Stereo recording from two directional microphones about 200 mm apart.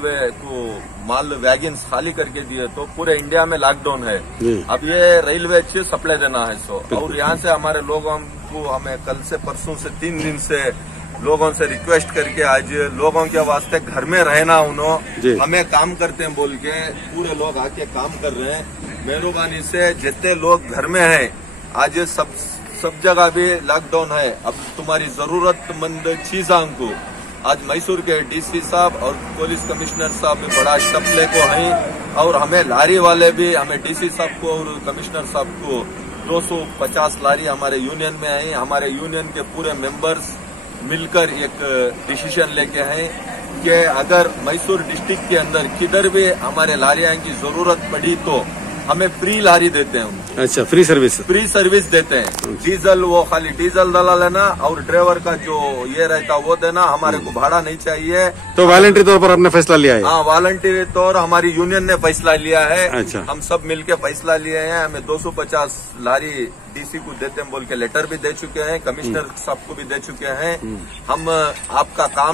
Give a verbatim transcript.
को माल वैगन्स खाली करके दिए तो पूरे इंडिया में लॉकडाउन है। अब ये रेलवे से सप्लाई देना है सो, और यहाँ से हमारे लोगों को हमें कल से परसों से तीन दिन से लोगों से रिक्वेस्ट करके आज लोगों के वास्ते घर में रहना, उन्होंने हमें काम करते हैं बोल के पूरे लोग आके काम कर रहे हैं। मेहरबानी से जितने लोग घर में हैं आज सब सब जगह भी लॉकडाउन है। अब तुम्हारी जरूरतमंद चीजों को आज मैसूर के डीसी साहब और पुलिस कमिश्नर साहब भी बड़ा स्टेप लेको हैं, और हमें लारी वाले भी हमें डीसी साहब को और कमिश्नर साहब को दो सौ पचास लारी हमारे यूनियन में आई। हमारे यूनियन के पूरे मेंबर्स मिलकर एक डिसीजन लेके हैं कि अगर मैसूर डिस्ट्रिक्ट के अंदर किधर भी हमारे लारियां की जरूरत पड़ी तो हमें फ्री लारी देते हैं। अच्छा, फ्री सर्विस फ्री सर्विस देते हैं। डीजल वो खाली डीजल डाला लेना और ड्राइवर का जो ये रहता वो देना, हमारे को भाड़ा नहीं चाहिए। तो वॉलंटरी तौर पर आपने फैसला लिया है? हाँ, वॉलंटरी तौर हमारी यूनियन ने फैसला लिया है। अच्छा, हम सब मिलके फैसला लिए हैं। हमें दो सौ पचास लारी डीसी को देते हैं बोल के लेटर भी दे चुके हैं, कमिश्नर साहब को भी दे चुके हैं। हम आपका काम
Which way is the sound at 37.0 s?
30° right (ahead or behind).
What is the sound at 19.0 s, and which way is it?
Speech, 50° left (ahead or behind).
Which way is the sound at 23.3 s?
30° right (ahead or behind).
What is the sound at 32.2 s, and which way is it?
A man's voice, 10° right (ahead or behind).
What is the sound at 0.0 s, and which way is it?
Speech, 25° right (ahead or behind).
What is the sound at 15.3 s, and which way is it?
A man's voice, 40° left (ahead or behind).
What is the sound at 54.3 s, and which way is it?
Speech, 10° right (ahead or behind).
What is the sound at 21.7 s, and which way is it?
A man's voice, 20° right (ahead or behind).